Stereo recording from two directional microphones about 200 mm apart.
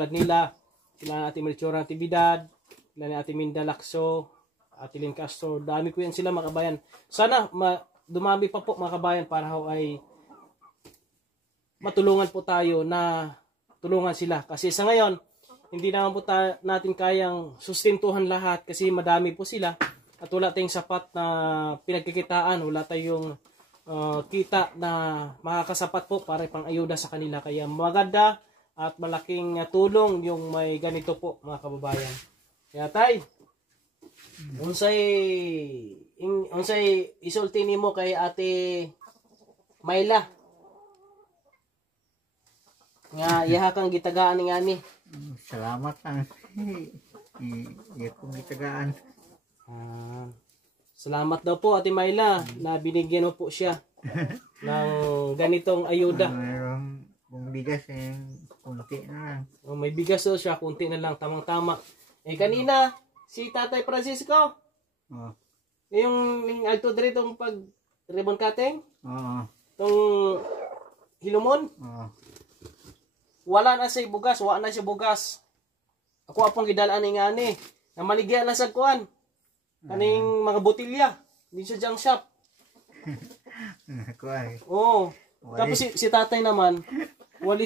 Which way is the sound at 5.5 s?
20° left (ahead or behind).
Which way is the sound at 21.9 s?
20° left (ahead or behind).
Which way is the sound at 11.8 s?
20° left (ahead or behind).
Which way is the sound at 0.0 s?
20° left (ahead or behind).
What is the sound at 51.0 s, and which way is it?
Speech, 25° left (ahead or behind).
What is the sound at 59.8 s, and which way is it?
Speech, 20° left (ahead or behind).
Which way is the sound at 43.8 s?
20° left (ahead or behind).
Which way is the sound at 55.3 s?
20° left (ahead or behind).